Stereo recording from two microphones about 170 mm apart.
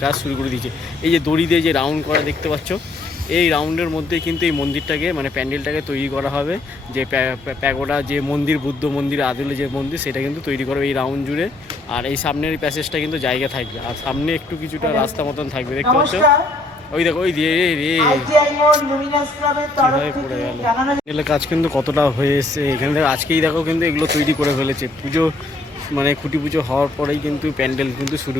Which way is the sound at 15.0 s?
10° left (ahead or behind).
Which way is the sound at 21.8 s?
15° right (ahead or behind).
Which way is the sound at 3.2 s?
Centre (ahead or behind).